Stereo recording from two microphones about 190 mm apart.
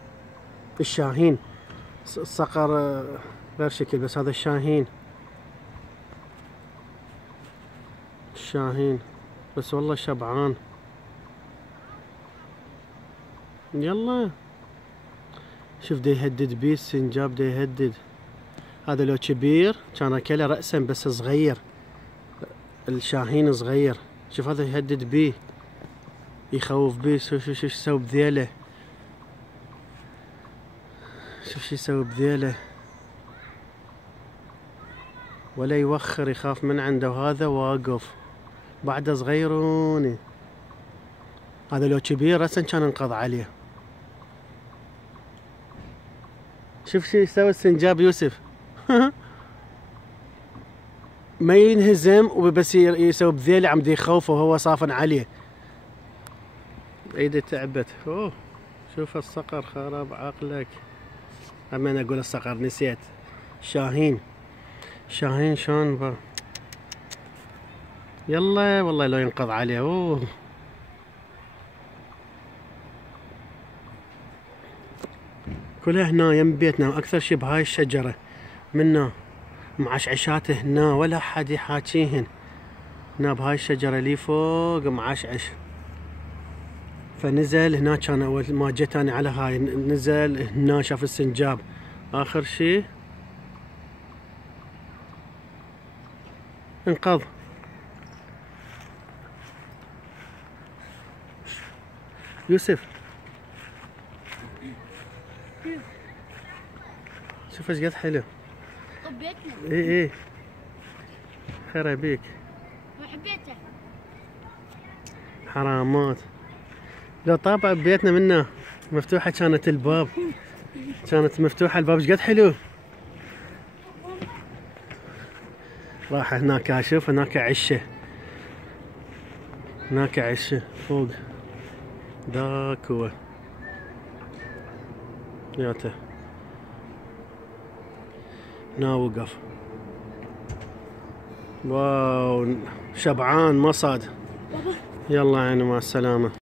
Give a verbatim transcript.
الشاهين الصقر غير شكل، بس هذا الشاهين الشاهين بس والله شبعان. يلا شوف دا يهدد بيه السنجاب، دا يهدد. هذا لو كبير كان اكله رأسا، بس صغير الشاهين صغير. شوف هذا يهدد بيه، يخوف بيه. شوف شو يسوي بذيله، شوف شو يسوي بذيله، ولا يوخر، يخاف من عنده. وهذا واقف بعده صغيروني. هذا لو كبير رأسا كان انقض عليه. شوف شو يسوي السنجاب يوسف. ما ينهزم، وبس يسوي بذيله عم دي يخوفه وهو صافن عليه. ايده تعبت. اوه شوف الصقر خرب عقلك. اما انا اقول الصقر نسيت. شاهين شاهين شلون با. يلا والله لو ينقض عليه. اوه كلها هنا يم بيتنا، واكثر شي بهاي الشجره منا معشعشات هنا، ولا حد يحاكيهن. هنا بهاي الشجره لي فوق معشعش. فنزل هنا، كان اول ما جيت انا على هاي نزل هنا شاف السنجاب. اخر شي انقض. يوسف شوف ايش قد حلو. طبيتنا. اي اي خير بيك. حبيته. حرامات. لو طابع ببيتنا منه مفتوحة كانت الباب، كانت مفتوحة الباب. ايش قد حلو. راح هناك اشوف هناك عشة، هناك عشة فوق ذاك هو ياته. هنا وقف. واو شبعان ما صاد. يلا يعني مع السلامة.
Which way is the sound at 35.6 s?
5° left (ahead or behind).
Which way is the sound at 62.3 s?
Centre (ahead or behind).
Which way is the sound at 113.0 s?
35° right (ahead or behind).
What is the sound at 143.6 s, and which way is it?
Speech, 5° right (ahead or behind).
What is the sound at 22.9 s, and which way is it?
Speech, 5° left (ahead or behind).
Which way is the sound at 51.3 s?
5° left (ahead or behind).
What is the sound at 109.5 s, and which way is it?
Speech, 10° right (ahead or behind).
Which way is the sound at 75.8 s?
5° left (ahead or behind).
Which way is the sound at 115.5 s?
10° right (ahead or behind).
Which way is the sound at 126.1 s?
20° right (ahead or behind).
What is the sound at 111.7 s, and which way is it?
Speech, 10° right (ahead or behind).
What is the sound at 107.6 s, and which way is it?
Speech, 5° right (ahead or behind).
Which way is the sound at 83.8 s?
5° right (ahead or behind).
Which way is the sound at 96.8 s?
10° right (ahead or behind).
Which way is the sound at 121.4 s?
10° right (ahead or behind).